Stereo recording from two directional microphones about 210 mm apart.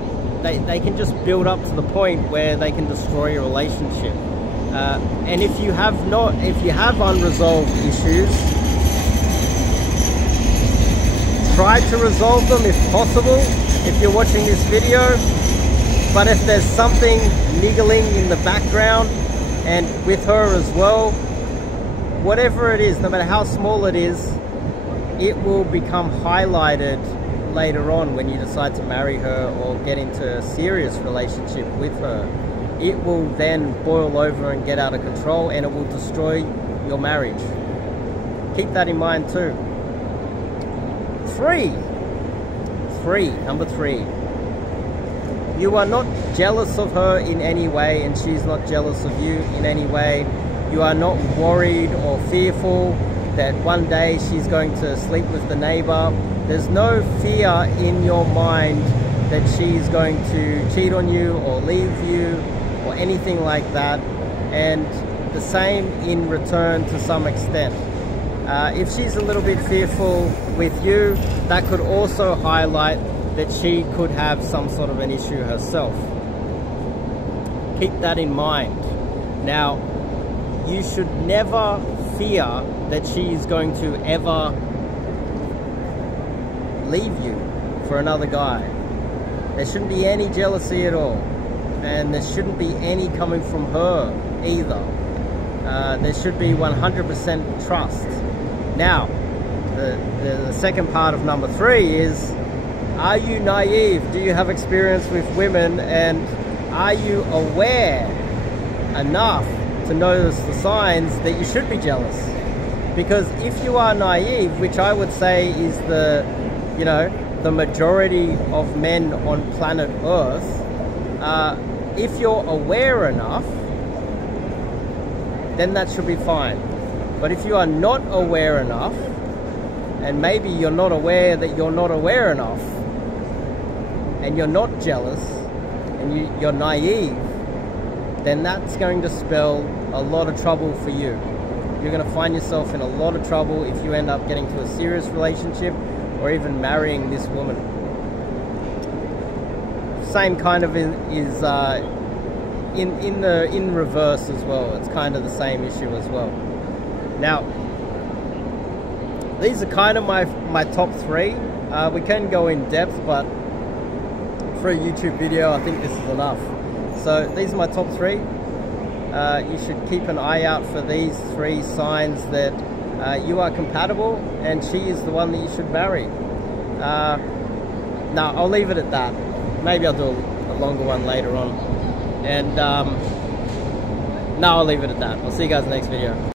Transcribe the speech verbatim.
they, they can just build up to the point where they can destroy your relationship. Uh, and if you have not, if you have unresolved issues, try to resolve them if possible, if you're watching this video. But if there's something niggling in the background, and with her as well, whatever it is, no matter how small it is, it will become highlighted later on when you decide to marry her or get into a serious relationship with her. It will then boil over and get out of control, and it will destroy your marriage. Keep that in mind too. Three. Three. Number three. You are not jealous of her in any way, and she's not jealous of you in any way. You are not worried or fearful that one day she's going to sleep with the neighbor. There's no fear in your mind that she's going to cheat on you or leave you or anything like that. And the same in return to some extent. Uh, if she's a little bit fearful with you, that could also highlight that she could have some sort of an issue herself. Keep that in mind. Now, you should never fear that she's going to ever leave you for another guy. There shouldn't be any jealousy at all. And there shouldn't be any coming from her either. Uh, there should be one hundred percent trust. Now, the, the, the second part of number three is, are you naive? Do you have experience with women, and are you aware enough to notice the signs that you should be jealous? Because if you are naive, which I would say is the, you know, the majority of men on planet Earth, uh, if you're aware enough, then that should be fine. But if you are not aware enough, and maybe you're not aware that you're not aware enough, and you're not jealous, and you, you're naive, then that's going to spell a lot of trouble for you. You're going to find yourself in a lot of trouble if you end up getting to a serious relationship or even marrying this woman. Same kind of in, is uh, in in the in reverse as well. It's kind of the same issue as well. Now, these are kind of my my top three. Uh, we can go in depth, but for a YouTube video, I think this is enough. So these are my top three. Uh, you should keep an eye out for these three signs that uh, you are compatible and she is the one that you should marry. Uh, now, I'll leave it at that. Maybe I'll do a, a longer one later on. And um, now I'll leave it at that. I'll see you guys in the next video.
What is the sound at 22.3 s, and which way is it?
Speech, 20° left (ahead or behind).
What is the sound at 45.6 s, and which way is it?
Speech, 15° left (ahead or behind).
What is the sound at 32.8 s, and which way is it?
Speech, 20° left (ahead or behind).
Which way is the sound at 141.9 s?
20° left (ahead or behind).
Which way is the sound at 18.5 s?
15° left (ahead or behind).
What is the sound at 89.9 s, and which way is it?
Speech, 20° left (ahead or behind).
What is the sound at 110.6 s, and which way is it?
Speech, 20° left (ahead or behind).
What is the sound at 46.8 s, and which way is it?
Speech, 20° left (ahead or behind).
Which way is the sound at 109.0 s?
20° left (ahead or behind).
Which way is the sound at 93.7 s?
20° left (ahead or behind).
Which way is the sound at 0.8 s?
10° left (ahead or behind).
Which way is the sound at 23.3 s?
20° left (ahead or behind).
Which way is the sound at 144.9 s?
20° left (ahead or behind).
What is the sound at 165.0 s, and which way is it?
Speech, 15° left (ahead or behind).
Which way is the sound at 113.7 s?
15° left (ahead or behind).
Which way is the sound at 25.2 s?
20° left (ahead or behind).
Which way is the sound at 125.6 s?
20° left (ahead or behind).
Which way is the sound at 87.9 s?
20° left (ahead or behind).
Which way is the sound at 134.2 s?
15° left (ahead or behind).